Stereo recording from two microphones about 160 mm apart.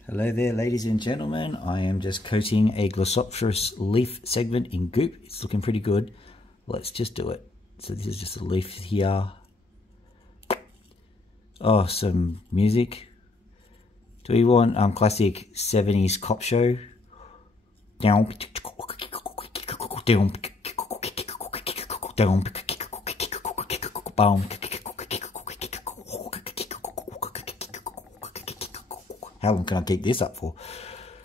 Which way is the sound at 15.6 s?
40° left (ahead or behind).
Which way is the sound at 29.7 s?
25° left (ahead or behind).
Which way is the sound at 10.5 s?
35° left (ahead or behind).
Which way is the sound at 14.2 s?
40° left (ahead or behind).